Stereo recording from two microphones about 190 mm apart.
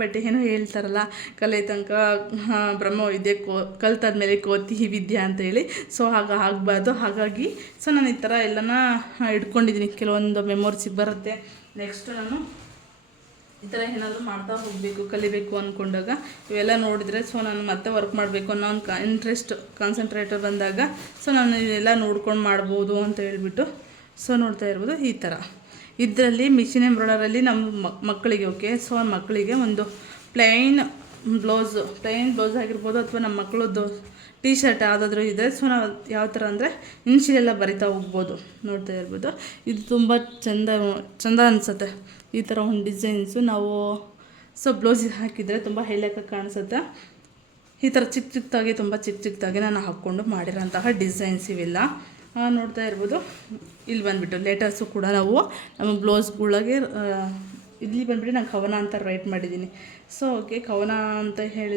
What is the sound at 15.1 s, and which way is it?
Speech, 55° right (ahead or behind).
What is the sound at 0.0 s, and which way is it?
Speech, 55° right (ahead or behind).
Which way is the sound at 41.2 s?
50° right (ahead or behind).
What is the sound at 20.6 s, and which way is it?
Speech, 60° right (ahead or behind).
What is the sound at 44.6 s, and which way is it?
Speech, 55° right (ahead or behind).